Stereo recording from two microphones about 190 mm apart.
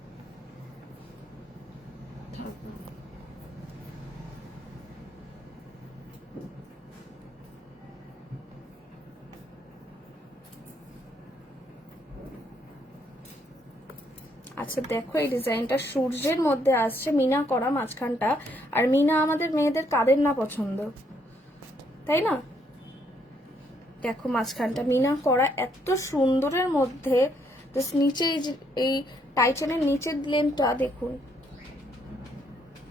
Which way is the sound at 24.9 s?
15° left (ahead or behind).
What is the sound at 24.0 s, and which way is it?
A woman's voice, 5° left (ahead or behind).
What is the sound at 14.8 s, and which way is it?
A woman's voice, 10° left (ahead or behind).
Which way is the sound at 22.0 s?
10° left (ahead or behind).